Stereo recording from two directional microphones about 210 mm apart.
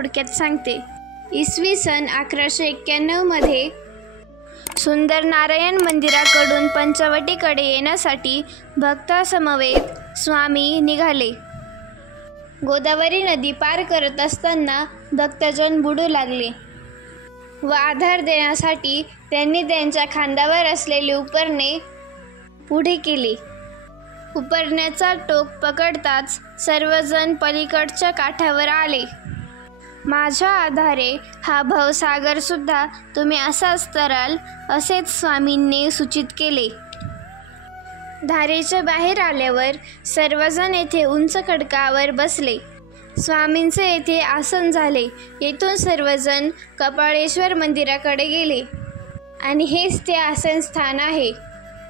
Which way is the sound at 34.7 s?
60° right (ahead or behind).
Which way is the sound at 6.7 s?
60° right (ahead or behind).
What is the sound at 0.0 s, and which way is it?
A woman's voice, 55° right (ahead or behind).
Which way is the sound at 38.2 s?
55° right (ahead or behind).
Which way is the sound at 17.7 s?
45° right (ahead or behind).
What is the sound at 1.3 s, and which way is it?
A woman's voice, 45° right (ahead or behind).